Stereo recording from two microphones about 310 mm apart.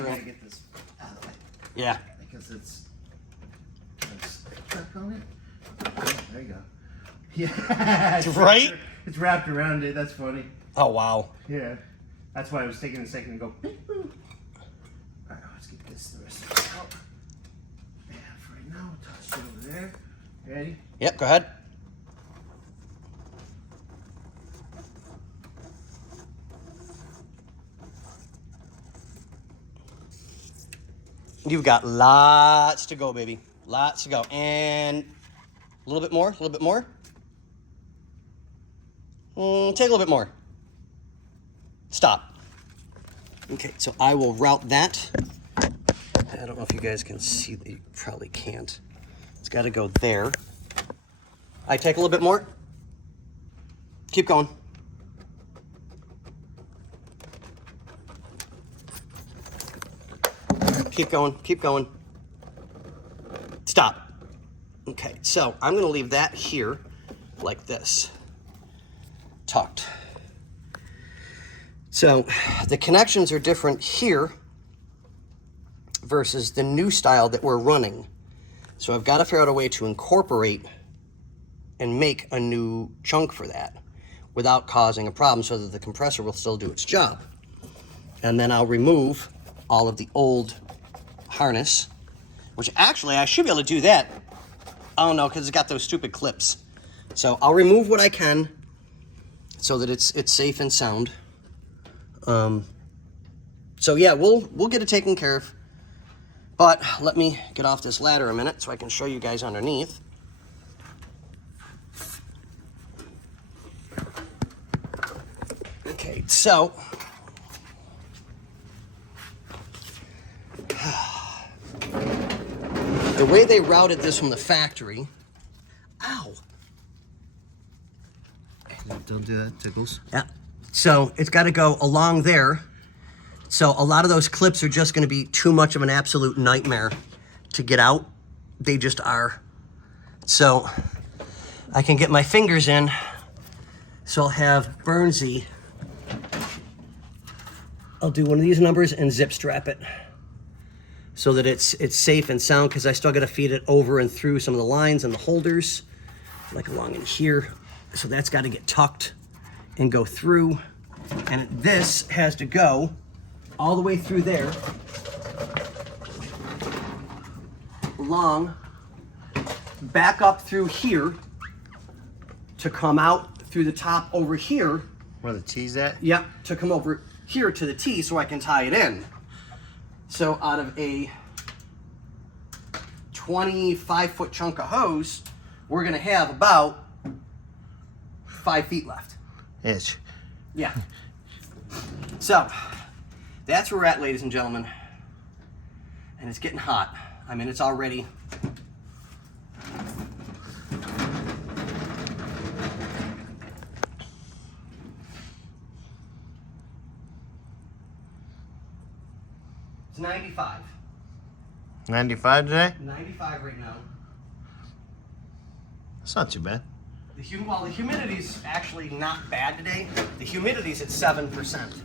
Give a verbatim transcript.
to get this out of the way. Yeah. Because it's, it's trapped on it. Oh, there you go. Yeah. It's right? Wrapped, it's wrapped around it. That's funny. Oh, wow. Yeah. That's why I was taking a second to go. All right, let's get this the rest of it out. Yeah, for right now, toss it over there. Ready? Yep, go ahead. You've got lots to go, baby. Lots to go. And a little bit more, a little bit more. Mm, take a little bit more. Stop. Okay, so I will route that. I don't know if you guys can see. You probably can't. It's got to go there. I take a little bit more. Keep going. Keep going, keep going. Stop. Okay, so I'm gonna leave that here like this, tucked. So the connections are different here versus the new style that we're running. So I've got to figure out a way to incorporate and make a new chunk for that without causing a problem so that the compressor will still do its job. And then I'll remove all of the old harness, which actually I should be able to do that. Oh no, because it's got those stupid clips. So I'll remove what I can so that it's it's safe and sound. Um, so yeah, we'll we'll get it taken care of. But let me get off this ladder a minute so I can show you guys underneath. Okay, so the way they routed this from the factory, ow. Don't do that, tickles. Yeah. So it's got to go along there. So a lot of those clips are just going to be too much of an absolute nightmare to get out. They just are. So I can get my fingers in. So I'll have Bernsey. I'll do one of these numbers and zip strap it, so that it's it's safe and sound, because I still got to feed it over and through some of the lines and the holders, like along in here. So that's got to get tucked and go through. And this has to go all the way through there, along, back up through here to come out through the top over here. Where the T's at? Yep, to come over here to the T so I can tie it in. So out of a twenty-five foot chunk of hose, we're gonna have about five feet left. Ish. Yeah. So that's where we're at, ladies and gentlemen. And it's getting hot. I mean, it's already it's ninety-five. ninety-five today? ninety-five right now. That's not too bad. The hum well, the humidity's actually not bad today. The humidity's at seven percent.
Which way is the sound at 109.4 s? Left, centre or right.
Centre.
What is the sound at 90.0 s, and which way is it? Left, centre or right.
Speech, left.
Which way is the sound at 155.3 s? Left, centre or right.
Left.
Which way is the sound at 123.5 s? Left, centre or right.
Left.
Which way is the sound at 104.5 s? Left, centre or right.
Centre.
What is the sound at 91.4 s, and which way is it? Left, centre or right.
Speech, centre.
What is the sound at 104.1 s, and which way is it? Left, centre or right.
Speech, left.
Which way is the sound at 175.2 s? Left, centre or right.
Centre.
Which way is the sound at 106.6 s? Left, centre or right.
Centre.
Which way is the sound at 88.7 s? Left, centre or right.
Left.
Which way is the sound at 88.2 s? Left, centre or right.
Left.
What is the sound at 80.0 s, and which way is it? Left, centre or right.
Speech, centre.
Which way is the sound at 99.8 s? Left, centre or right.
Centre.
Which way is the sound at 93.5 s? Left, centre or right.
Left.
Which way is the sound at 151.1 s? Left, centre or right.
Left.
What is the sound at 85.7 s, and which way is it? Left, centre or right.
Speech, left.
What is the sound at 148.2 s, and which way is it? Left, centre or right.
A man's voice, left.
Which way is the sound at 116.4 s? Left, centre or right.
Centre.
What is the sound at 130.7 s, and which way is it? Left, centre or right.
Speech, centre.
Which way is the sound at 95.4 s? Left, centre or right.
Centre.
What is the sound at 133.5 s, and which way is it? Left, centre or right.
Speech, centre.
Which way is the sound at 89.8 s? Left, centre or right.
Centre.